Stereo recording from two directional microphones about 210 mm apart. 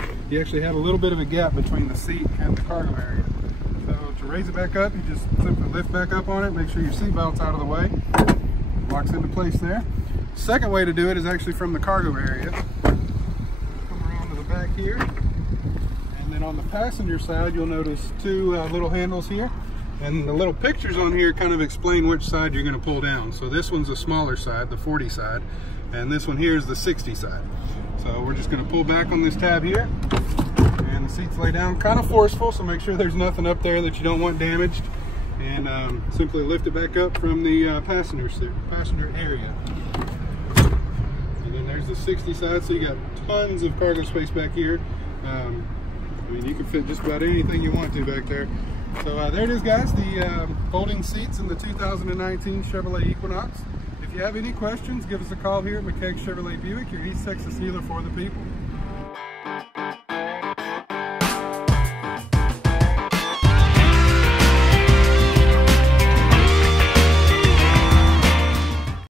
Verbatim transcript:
you actually have a little bit of a gap between the seat and the cargo area. So to raise it back up, you just simply lift back up on it, make sure your seat belt's out of the way. Locks into place there. Second way to do it is actually from the cargo area. Come around to the back here. And then on the passenger side, you'll notice two uh, little handles here. And the little pictures on here kind of explain which side you're going to pull down. So this one's a smaller side, the forty side. And this one here is the sixty side. So we're just going to pull back on this tab here. And the seats lay down kind of forceful, so make sure there's nothing up there that you don't want damaged. And um, simply lift it back up from the uh, passenger passenger area. And then there's the sixty side, so you got tons of cargo space back here. Um, I mean, you can fit just about anything you want to back there. So uh, there it is, guys, the uh, folding seats in the two thousand nineteen Chevrolet Equinox. If you have any questions, give us a call here at McKeag Chevrolet Buick, your East Texas dealer for the people.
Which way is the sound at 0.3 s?
35° right (ahead or behind).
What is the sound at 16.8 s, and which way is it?
Speech, 25° left (ahead or behind).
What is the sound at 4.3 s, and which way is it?
Speech, 5° left (ahead or behind).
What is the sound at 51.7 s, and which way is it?
Speech, 10° left (ahead or behind).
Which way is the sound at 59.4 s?
Centre (ahead or behind).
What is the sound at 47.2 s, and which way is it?
Speech, 45° left (ahead or behind).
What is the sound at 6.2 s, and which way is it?
Speech, 5° left (ahead or behind).